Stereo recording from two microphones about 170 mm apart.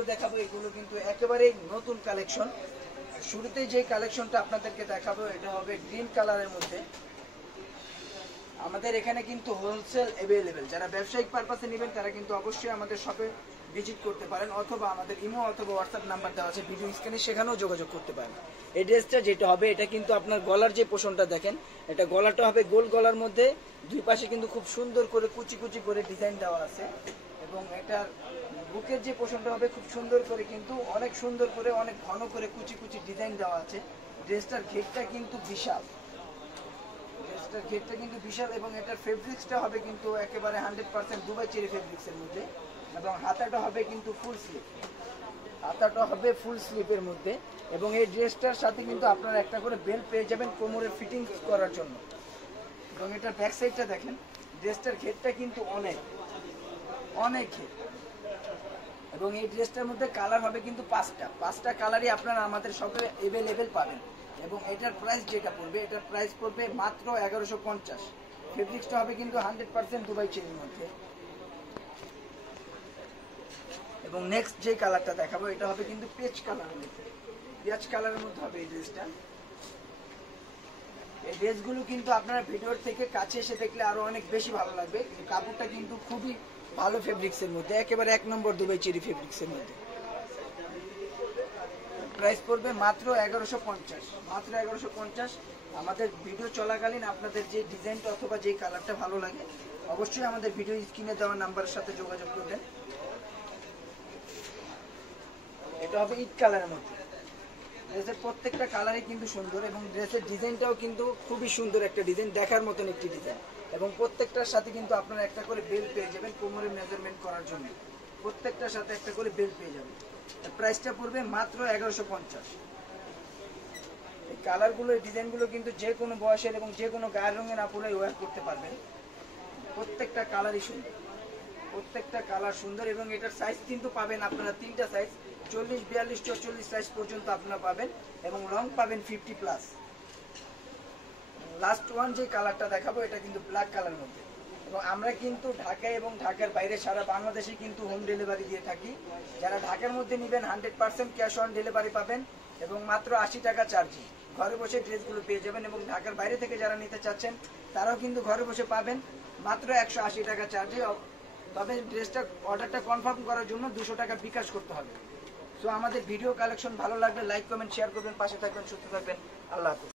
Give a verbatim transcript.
দেখাবো এগুলো কিন্তু একেবারে নতুন কালেকশন। শুরুতে যে কালেকশনটা আপনাদেরকে দেখাবো এটা হবে গ্রিন কালারের মধ্যে। আমাদের এখানে কিন্তু হোলসেল অ্যাভেলেবেল, যারা ব্যবসায়িক পারপাসে নেবেন তারা কিন্তু অবশ্যই আমাদের শপে ভিজিট করতে পারেন, অথবা আমাদের ইমো অথবা হোয়াটসঅ্যাপ নাম্বার দেওয়া আছে ভিডিও স্ক্রিনে, সেখানেও যোগাযোগ করতে পারেন। এই ড্রেসটা যেটা হবে এটা কিন্তু আপনার গলার যে পোষণটা দেখেন, এটা গলাটা হবে গোল গলার মধ্যে, দুই পাশে কিন্তু খুব সুন্দর করে কুচি কুচি করে ডিজাইন দেওয়া আছে, এবং এটার বুকের যে পোষণটা হবে খুব সুন্দর করে কিন্তু অনেক সুন্দর করে অনেক ঘন করে কুচি কুচি ডিজাইন দেওয়া আছে। ড্রেসটার ঘেরটা কিন্তু বিশাল, ড্রেসটার ঘেরটা কিন্তু বিশাল, এবং এটার ফেব্রিক্সটা হবে কিন্তু একেবারে হান্ড্রেড পার্সেন্ট দুবাই চেরি ফেব্রিক্সের মধ্যে, এবং হাতাটা হবে কিন্তু ফুল স্লিভ, হাতাটা হবে ফুল স্লিভের মধ্যে। এবং এই ড্রেসটার সাথে কিন্তু আপনারা একটা করে বেল্ট পেয়ে যাবেন কোমরের ফিটিং করার জন্য। এবং এটার ব্যাক সাইডটা দেখেন, ড্রেসটার ঘেরটা কিন্তু অনেক অনেক ঘের, এবং এই ড্রেসটার মধ্যে কালার হবে কিন্তু পাঁচটা পাঁচটা কালারই আপনারা আমাদের শপে অ্যাভেলেবেল পাবেন। এবং এটার প্রাইস যেটা পড়বে, এটার প্রাইস পড়বে মাত্র এগারোশো পঞ্চাশ। ফেব্রিক্সটা হবে কিন্তু হান্ড্রেড পার্সেন্ট দুবাই চেরির মধ্যে। এবং নেক্সট যে কালারটা দেখাবো এটা হবে কিন্তু পেঁয়াজ কালারের মধ্যে, পেঁয়াজ কালারের মধ্যে হবে এই ড্রেসটা। এই ড্রেসগুলো কিন্তু আপনারা ভিডিওর থেকে কাছে এসে দেখলে আরো অনেক বেশি ভালো লাগবে। কাপড়টা কিন্তু খুবই ভালো ফেব্রিক্সের মধ্যে, একেবারে এক নম্বর দুবাই চেরি ফেব্রিক্সের মধ্যে। প্রাইস পড়বে মাত্র এগারোশো পঞ্চাশ, মাত্র এগারোশো পঞ্চাশ। আমাদের ভিডিও চলাকালীন আপনাদের যে ডিজাইনটা অথবা যে কালারটা ভালো লাগে অবশ্যই আমাদের ভিডিও স্ক্রিনে দেওয়া নাম্বারের সাথে যোগাযোগ করবেন। এটা হবে ইট কালারের মধ্যে। ড্রেসের প্রত্যেকটা কালারই কিন্তু সুন্দর, এবং ড্রেসের ডিজাইনটাও কিন্তু খুবই সুন্দর একটা ডিজাইন, দেখার মতন একটি ডিজাইন। এবং প্রত্যেকটার সাথে কিন্তু আপনারা একটা করে বেল্ট পেয়ে যাবেন কোমরের মেজারমেন্ট করার জন্য, প্রত্যেকটার সাথে একটা করে বেল্ট পেয়ে যাবেন। প্রাইসটা পড়বে মাত্র এগারোশো পঞ্চাশ। এই কালারগুলো, এই ডিজাইনগুলো কিন্তু যে কোনো বয়সের এবং যে কোনো গায়ের রঙের আপুরাই ওয়্যার করতে পারবেন। প্রত্যেকটা কালারই সুন্দর, প্রত্যেকটা কালার সুন্দর। এবং এটার সাইজ কিন্তু পাবেন আপনারা তিনটা সাইজ, চল্লিশ, বিয়াল্লিশ, চল্লিশ সাইজ পর্যন্ত আপনারা পাবেন, এবং লং পাবেন ফিফটি প্লাস। লাস্ট ওয়ান যে কালারটা দেখাবো এটা কিন্তু ব্ল্যাক কালার মধ্যে। এবং আমরা কিন্তু ঢাকায় এবং ঢাকার বাইরে সারা বাংলাদেশে কিন্তু হোম ডেলিভারি দিয়ে থাকি। যারা ঢাকার মধ্যে নেবেন hundred percent cash on delivery পাবেন, এবং মাত্র আশি টাকা চার্জি ঘরে বসে ড্রেসগুলো পেয়ে যাবেন। এবং ঢাকার বাইরে থেকে যারা নিতে চাচ্ছেন তারাও কিন্তু ঘরে বসে পাবেন মাত্র একশো আশি টাকা চার্জে। তবে ড্রেসটা অর্ডারটা কনফার্ম করার জন্য দুশো টাকা বিকাশ করতে হবে। তো আমাদের ভিডিও কালেকশন ভালো লাগলে লাইক কমেন্ট শেয়ার করবেন, পাশে থাকবেন, সুস্থ থাকবেন। আল্লাহ হাফেজ।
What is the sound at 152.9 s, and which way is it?
Speech, 10° left (ahead or behind).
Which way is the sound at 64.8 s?
25° left (ahead or behind).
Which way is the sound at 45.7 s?
20° left (ahead or behind).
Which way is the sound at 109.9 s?
30° left (ahead or behind).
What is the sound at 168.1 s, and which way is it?
A man's voice, 25° left (ahead or behind).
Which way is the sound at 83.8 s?
10° left (ahead or behind).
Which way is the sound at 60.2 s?
5° left (ahead or behind).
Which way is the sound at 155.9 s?
5° left (ahead or behind).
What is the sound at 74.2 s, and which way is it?
A man's voice, centre (ahead or behind).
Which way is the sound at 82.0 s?
5° left (ahead or behind).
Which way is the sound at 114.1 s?
30° left (ahead or behind).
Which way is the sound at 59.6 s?
20° left (ahead or behind).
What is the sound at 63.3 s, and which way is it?
A man's voice, 20° left (ahead or behind).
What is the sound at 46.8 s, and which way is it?
Speech, 30° left (ahead or behind).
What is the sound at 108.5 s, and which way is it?
A man's voice, 15° left (ahead or behind).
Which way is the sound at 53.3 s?
10° left (ahead or behind).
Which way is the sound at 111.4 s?
50° left (ahead or behind).